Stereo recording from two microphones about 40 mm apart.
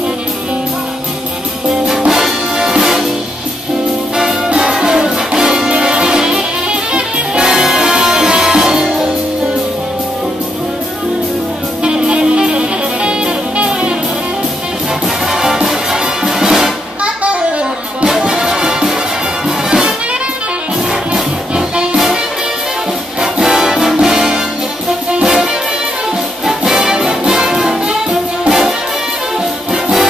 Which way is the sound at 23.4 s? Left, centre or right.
Centre.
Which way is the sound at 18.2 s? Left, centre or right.
Right.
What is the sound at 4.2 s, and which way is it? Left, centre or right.
Music, right.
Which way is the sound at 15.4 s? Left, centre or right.
Centre.